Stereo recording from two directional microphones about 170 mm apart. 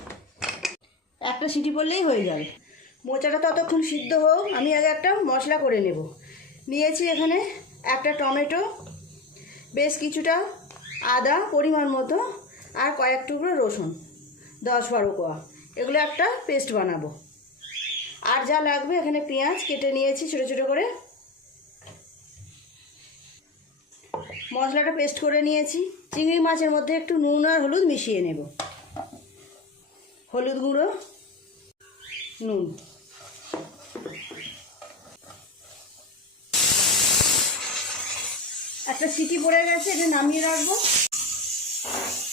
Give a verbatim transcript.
একটা সিটি পড়লেই হয়ে যাবে। মোচাটা ততক্ষণ সিদ্ধ হোক, আমি আগে একটা মশলা করে নেব। নিয়েছি এখানে একটা টমেটো, বেশ কিছুটা আদা পরিমাণ মতো, আর কয়েক টুকরো রসুন, দশ বারো কোয়া, এগুলো একটা পেস্ট বানাবো। আর যা লাগবে এখানে পেঁয়াজ কেটে নিয়েছি ছোটো ছোটো করে। মশলাটা পেস্ট করে নিয়েছি। চিংড়ি মাছের মধ্যে একটু নুন আর হলুদ মিশিয়ে নেব। হলুদ গুঁড়ো, নুন, একটা সিটি পড়ে গেছে, এটা নামিয়ে রাখবো।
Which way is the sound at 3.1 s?
55° left (ahead or behind).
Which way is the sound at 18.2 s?
55° left (ahead or behind).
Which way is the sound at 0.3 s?
Centre (ahead or behind).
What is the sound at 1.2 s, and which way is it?
A woman's voice, 35° left (ahead or behind).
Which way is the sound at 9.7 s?
55° left (ahead or behind).